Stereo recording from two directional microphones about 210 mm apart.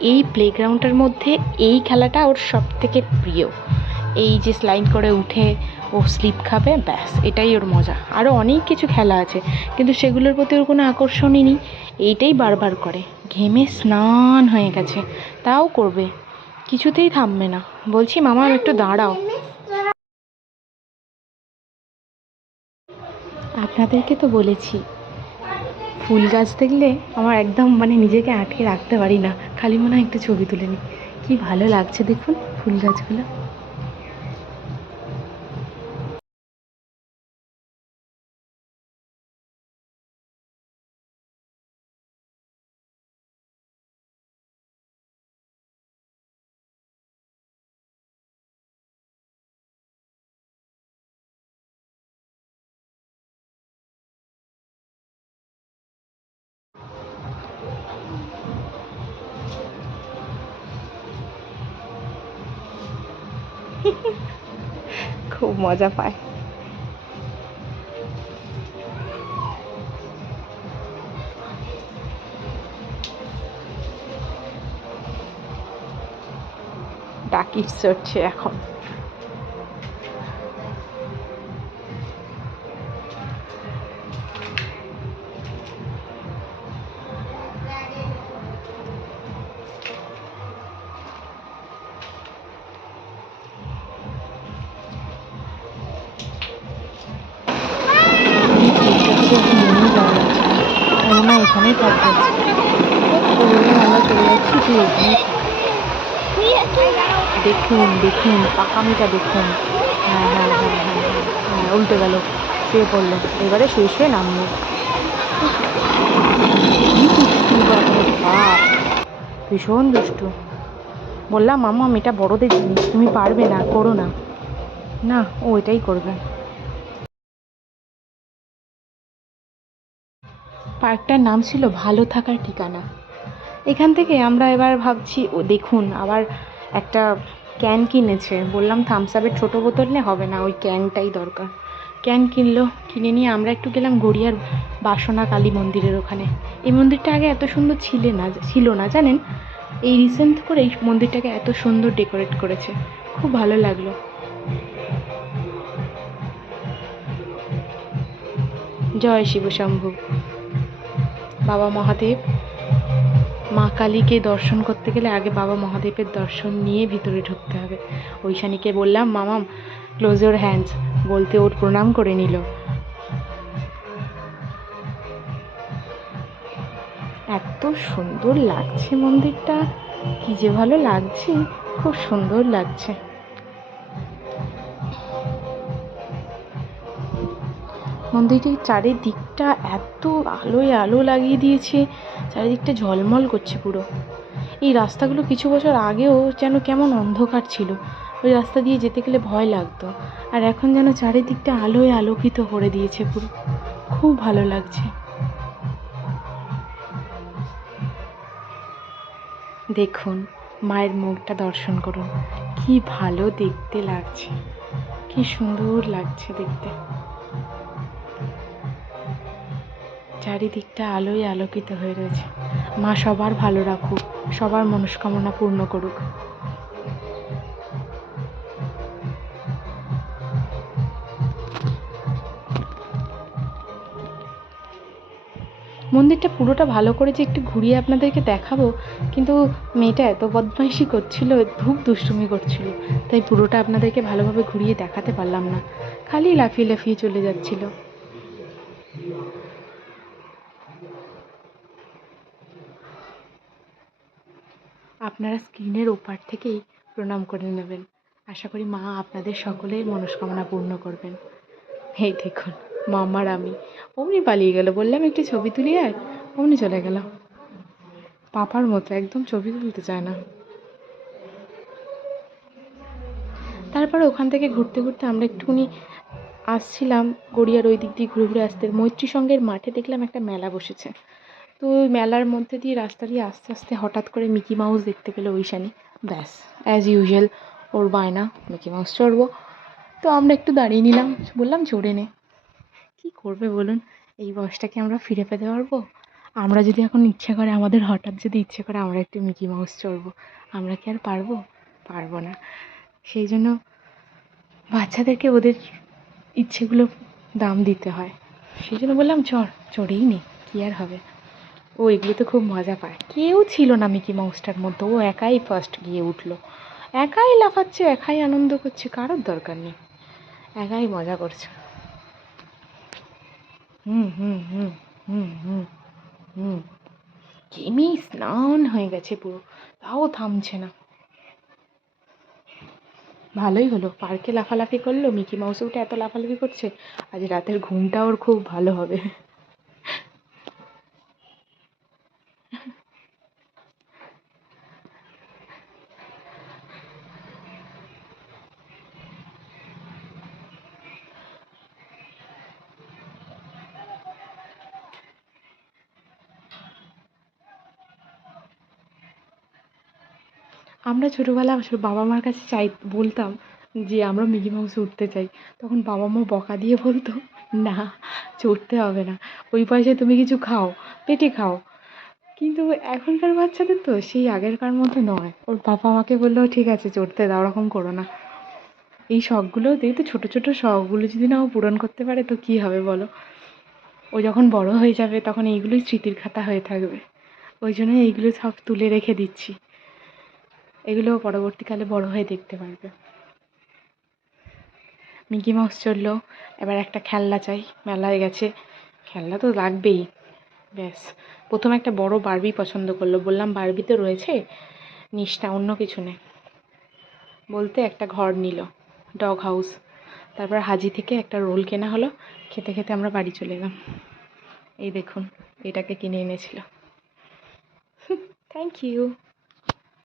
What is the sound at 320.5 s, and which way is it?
Speech, centre (ahead or behind).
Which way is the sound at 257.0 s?
5° left (ahead or behind).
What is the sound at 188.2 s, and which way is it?
A woman's voice, 15° right (ahead or behind).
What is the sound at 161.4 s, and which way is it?
A woman's voice, 5° right (ahead or behind).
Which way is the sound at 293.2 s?
5° right (ahead or behind).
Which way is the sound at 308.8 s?
Centre (ahead or behind).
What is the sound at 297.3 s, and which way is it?
Speech, centre (ahead or behind).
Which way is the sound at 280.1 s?
Centre (ahead or behind).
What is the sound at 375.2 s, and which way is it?
Speech, 30° right (ahead or behind).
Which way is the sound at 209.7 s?
5° right (ahead or behind).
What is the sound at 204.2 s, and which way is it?
A woman's voice, 5° right (ahead or behind).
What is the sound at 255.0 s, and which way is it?
A woman's voice, 5° right (ahead or behind).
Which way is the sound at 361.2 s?
10° right (ahead or behind).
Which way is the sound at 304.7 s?
15° right (ahead or behind).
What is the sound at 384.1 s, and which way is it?
Speech, centre (ahead or behind).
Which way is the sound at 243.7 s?
5° right (ahead or behind).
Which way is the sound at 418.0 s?
Centre (ahead or behind).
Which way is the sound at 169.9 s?
10° right (ahead or behind).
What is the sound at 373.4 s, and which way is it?
Speech, 10° right (ahead or behind).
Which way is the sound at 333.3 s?
15° right (ahead or behind).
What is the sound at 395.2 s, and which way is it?
Speech, 5° right (ahead or behind).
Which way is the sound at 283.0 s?
10° right (ahead or behind).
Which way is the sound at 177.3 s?
10° right (ahead or behind).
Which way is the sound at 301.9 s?
10° right (ahead or behind).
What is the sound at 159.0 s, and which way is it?
A woman's voice, centre (ahead or behind).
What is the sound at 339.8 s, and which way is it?
Snort, centre (ahead or behind).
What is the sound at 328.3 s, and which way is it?
Speech, 5° left (ahead or behind).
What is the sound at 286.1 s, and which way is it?
A woman's voice, 30° right (ahead or behind).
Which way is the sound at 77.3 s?
5° right (ahead or behind).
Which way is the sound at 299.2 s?
20° right (ahead or behind).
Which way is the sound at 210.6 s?
5° right (ahead or behind).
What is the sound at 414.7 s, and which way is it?
A woman's voice, centre (ahead or behind).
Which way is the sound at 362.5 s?
5° right (ahead or behind).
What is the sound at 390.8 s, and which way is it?
Speech, 5° right (ahead or behind).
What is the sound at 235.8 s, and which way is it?
A woman's voice, 5° left (ahead or behind).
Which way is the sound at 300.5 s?
Centre (ahead or behind).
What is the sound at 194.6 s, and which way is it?
A woman's voice, centre (ahead or behind).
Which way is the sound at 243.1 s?
40° right (ahead or behind).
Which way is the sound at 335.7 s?
5° right (ahead or behind).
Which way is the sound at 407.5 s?
Centre (ahead or behind).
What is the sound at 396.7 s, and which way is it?
A woman's voice, centre (ahead or behind).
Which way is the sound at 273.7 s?
5° right (ahead or behind).